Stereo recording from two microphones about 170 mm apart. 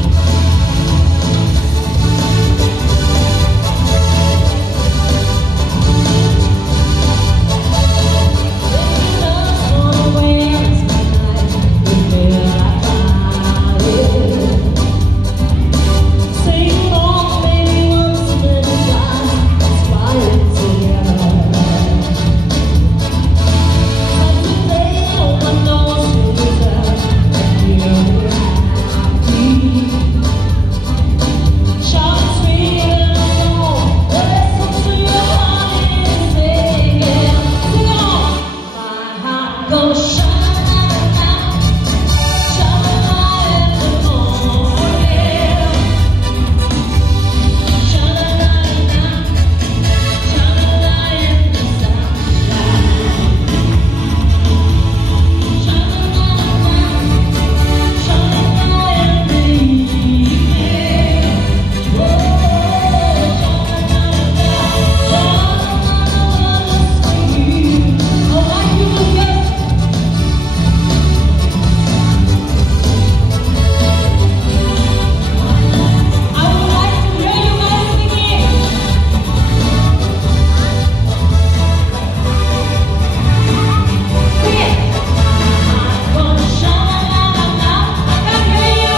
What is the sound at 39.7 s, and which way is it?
Music, 20° left (ahead or behind).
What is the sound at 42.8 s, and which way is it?
Music, 25° left (ahead or behind).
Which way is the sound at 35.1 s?
25° left (ahead or behind).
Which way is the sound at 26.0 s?
25° left (ahead or behind).